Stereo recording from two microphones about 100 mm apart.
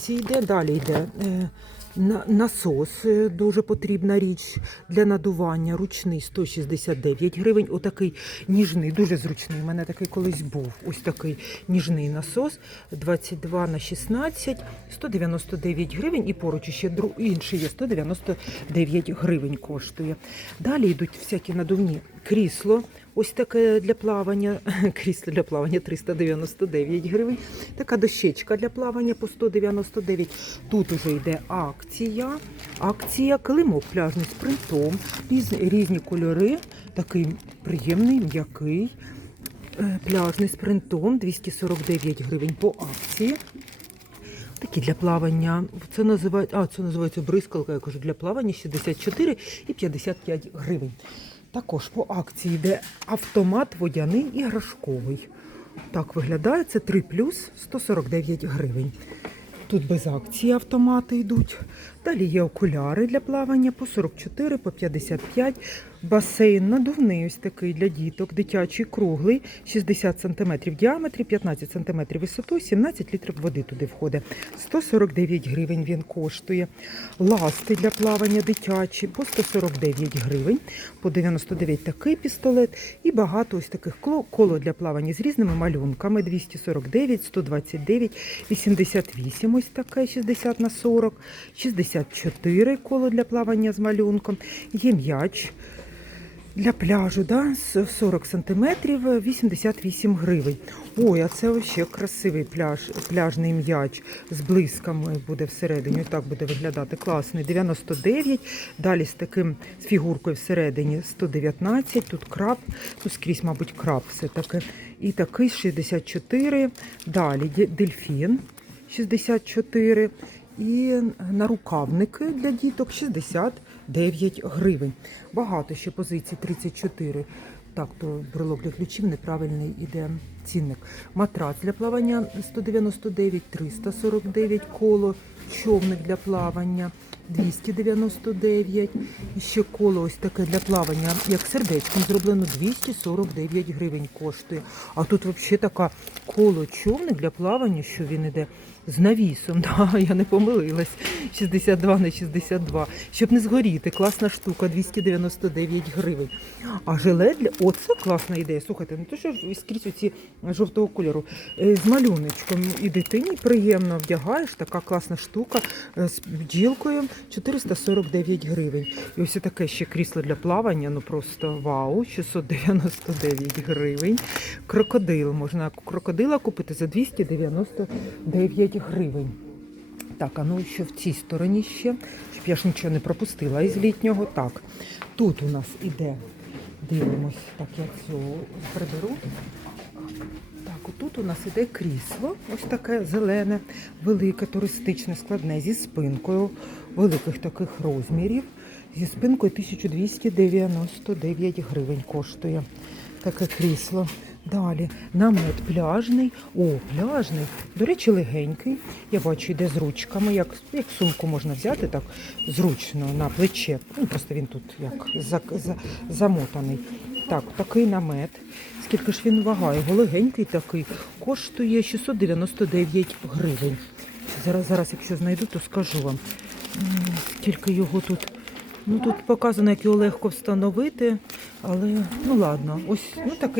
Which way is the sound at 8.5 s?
20° right (ahead or behind).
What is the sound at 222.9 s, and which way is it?
Speech, 40° right (ahead or behind).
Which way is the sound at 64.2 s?
30° right (ahead or behind).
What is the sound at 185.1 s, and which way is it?
Speech, 80° right.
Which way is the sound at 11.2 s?
5° right (ahead or behind).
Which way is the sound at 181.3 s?
10° right (ahead or behind).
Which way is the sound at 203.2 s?
30° right (ahead or behind).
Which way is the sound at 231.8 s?
25° right (ahead or behind).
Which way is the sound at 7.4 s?
10° right (ahead or behind).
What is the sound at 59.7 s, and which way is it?
A woman's voice, 90° right.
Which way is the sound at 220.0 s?
35° right (ahead or behind).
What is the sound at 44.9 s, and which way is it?
Speech, 15° right (ahead or behind).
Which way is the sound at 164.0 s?
25° right (ahead or behind).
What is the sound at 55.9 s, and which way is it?
Speech, 15° right (ahead or behind).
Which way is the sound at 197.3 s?
15° right (ahead or behind).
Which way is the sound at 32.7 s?
20° right (ahead or behind).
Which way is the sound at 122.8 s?
45° right (ahead or behind).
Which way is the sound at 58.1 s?
35° right (ahead or behind).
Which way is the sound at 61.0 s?
45° right (ahead or behind).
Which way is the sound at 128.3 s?
35° right (ahead or behind).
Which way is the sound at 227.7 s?
85° right.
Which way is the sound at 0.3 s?
35° right (ahead or behind).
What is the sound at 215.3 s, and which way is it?
Speech, 5° left (ahead or behind).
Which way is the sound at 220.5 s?
15° right (ahead or behind).